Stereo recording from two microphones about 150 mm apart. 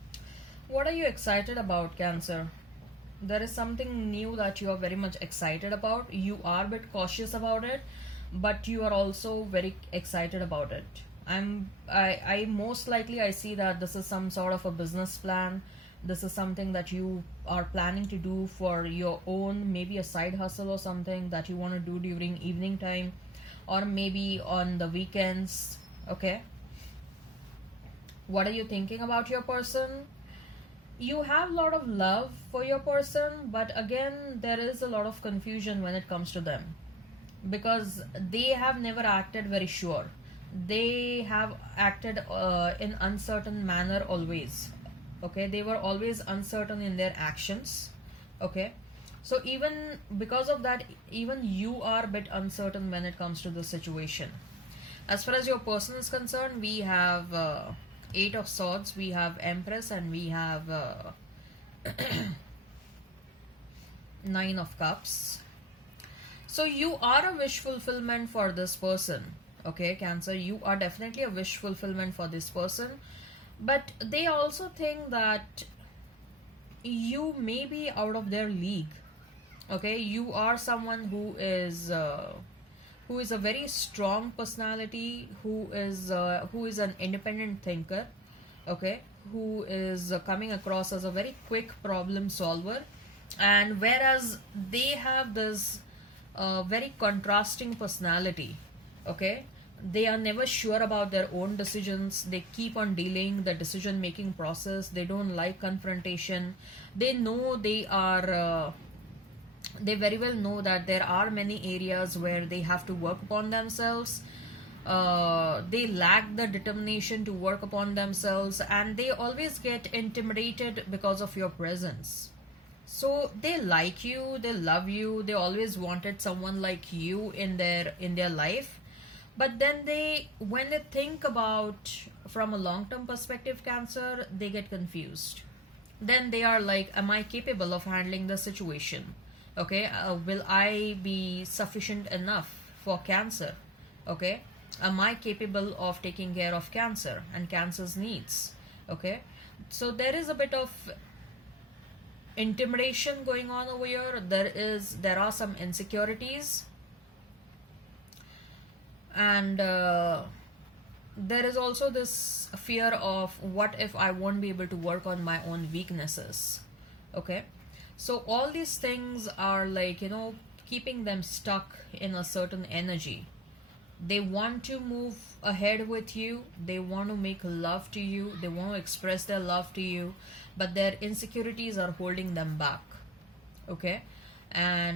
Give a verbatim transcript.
What are you excited about, Cancer? There is something new that you are very much excited about. You are a bit cautious about it, but you are also very excited about it. I'm I, I most likely I see that this is some sort of a business plan. This is something that you are planning to do for your own, maybe a side hustle or something that you want to do during evening time or maybe on the weekends. Okay. What are you thinking about your person? You have a lot of love for your person, but again, there is a lot of confusion when it comes to them because they have never acted very sure. They have acted uh, in uncertain manner always. Okay, they were always uncertain in their actions. Okay, so even because of that, even you are a bit uncertain when it comes to the situation. As far as your person is concerned, we have uh, Eight of Swords, we have Empress, and we have uh, Nine of Cups. So you are a wish fulfillment for this person. Okay, Cancer, you are definitely a wish fulfillment for this person. But they also think that you may be out of their league. Okay, you are someone who is... Uh, who is a very strong personality, who is uh, who is an independent thinker, okay, who is uh, coming across as a very quick problem solver, and whereas they have this uh, very contrasting personality, okay, they are never sure about their own decisions. They keep on delaying the decision making process. They don't like confrontation. They know they are uh, they very well know that there are many areas where they have to work upon themselves. Uh, they lack the determination to work upon themselves, and they always get intimidated because of your presence. So they like you, they love you, they always wanted someone like you in their in their life. But then they, when they think about from a long-term perspective, Cancer, they get confused. Then they are like, am I capable of handling the situation? Okay, uh, will I be sufficient enough for Cancer? Okay, am I capable of taking care of Cancer and Cancer's needs? Okay, so there is a bit of intimidation going on over here. There is, there are some insecurities, and uh, there is also this fear of what if I won't be able to work on my own weaknesses. Okay. So all these things are like, you know, keeping them stuck in a certain energy. They want to move ahead with you. They want to make love to you. They want to express their love to you. But their insecurities are holding them back. Okay. And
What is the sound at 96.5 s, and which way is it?
Speech, 45° left (ahead or behind).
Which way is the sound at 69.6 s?
45° left (ahead or behind).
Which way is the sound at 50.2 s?
45° left (ahead or behind).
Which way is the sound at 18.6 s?
45° left (ahead or behind).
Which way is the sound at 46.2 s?
45° left (ahead or behind).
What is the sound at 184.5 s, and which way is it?
Speech, 45° left (ahead or behind).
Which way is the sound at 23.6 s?
45° left (ahead or behind).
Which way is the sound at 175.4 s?
50° left (ahead or behind).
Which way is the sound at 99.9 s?
50° left (ahead or behind).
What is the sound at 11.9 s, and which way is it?
Speech, 40° left (ahead or behind).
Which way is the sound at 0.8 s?
45° left (ahead or behind).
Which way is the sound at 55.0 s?
50° left (ahead or behind).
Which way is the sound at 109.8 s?
45° left (ahead or behind).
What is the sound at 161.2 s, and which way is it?
A woman's voice, 45° left (ahead or behind).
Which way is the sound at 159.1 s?
45° left (ahead or behind).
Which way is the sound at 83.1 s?
45° left (ahead or behind).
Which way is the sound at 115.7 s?
50° left (ahead or behind).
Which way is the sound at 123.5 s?
45° left (ahead or behind).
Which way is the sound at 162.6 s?
45° left (ahead or behind).